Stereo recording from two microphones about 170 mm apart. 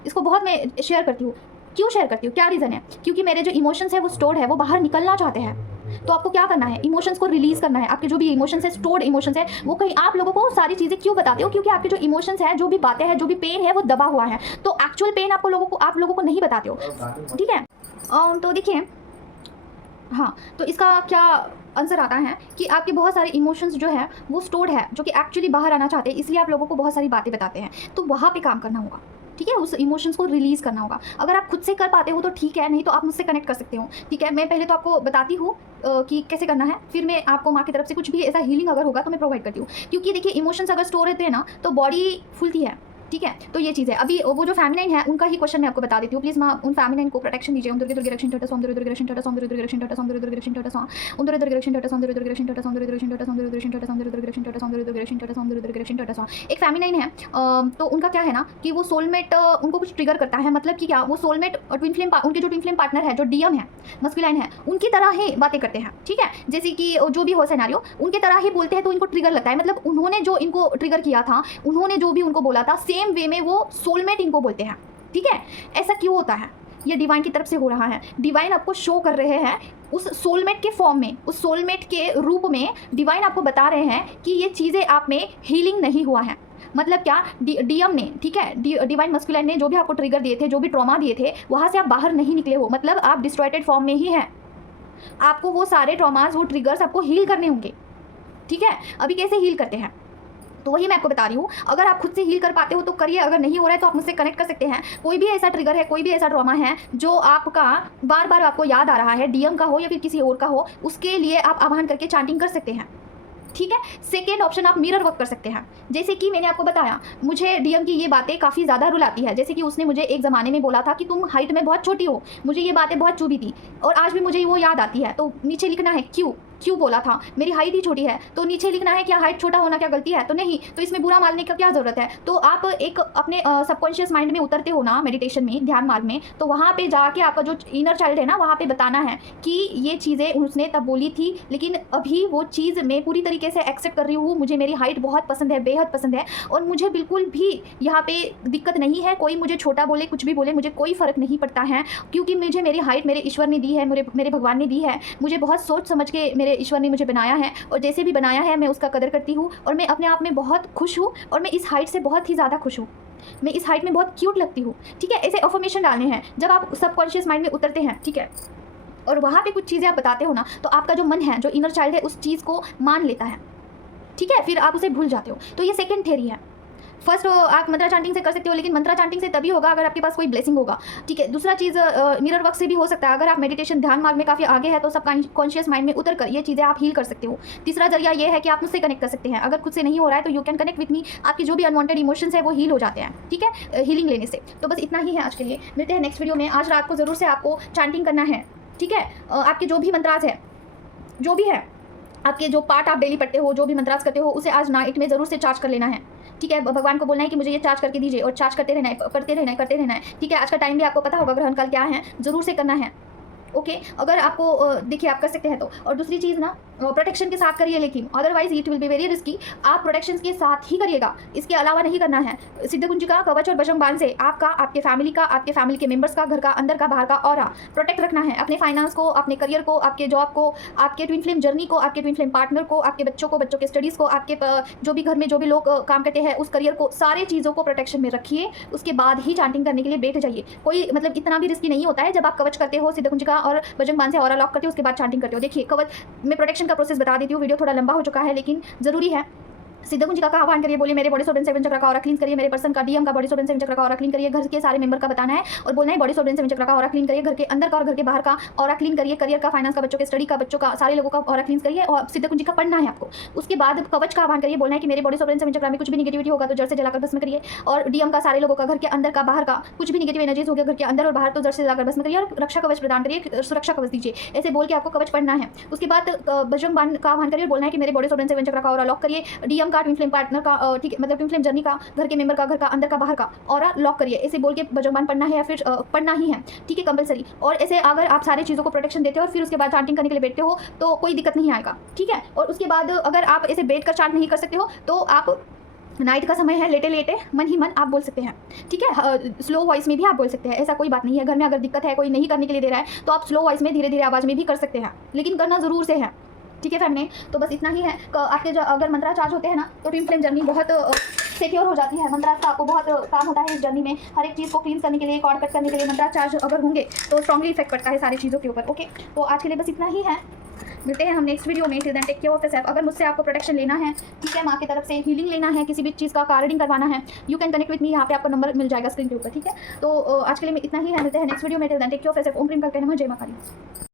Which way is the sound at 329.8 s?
45° left (ahead or behind).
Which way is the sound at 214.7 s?
40° left (ahead or behind).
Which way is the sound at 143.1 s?
40° left (ahead or behind).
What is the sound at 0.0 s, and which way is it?
A woman's voice, 40° left (ahead or behind).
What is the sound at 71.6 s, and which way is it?
A woman's voice, 50° left (ahead or behind).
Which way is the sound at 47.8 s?
55° left (ahead or behind).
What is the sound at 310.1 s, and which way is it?
A woman's voice, 55° left (ahead or behind).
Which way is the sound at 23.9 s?
45° left (ahead or behind).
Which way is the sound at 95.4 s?
40° left (ahead or behind).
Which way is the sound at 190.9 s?
50° left (ahead or behind).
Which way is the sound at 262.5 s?
40° left (ahead or behind).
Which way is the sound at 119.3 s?
40° left (ahead or behind).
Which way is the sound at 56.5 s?
50° left (ahead or behind).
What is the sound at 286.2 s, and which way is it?
A woman's voice, 40° left (ahead or behind).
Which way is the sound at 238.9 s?
40° left (ahead or behind).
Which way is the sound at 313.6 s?
45° left (ahead or behind).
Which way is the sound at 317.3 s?
45° left (ahead or behind).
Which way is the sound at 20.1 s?
40° left (ahead or behind).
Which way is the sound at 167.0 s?
35° left (ahead or behind).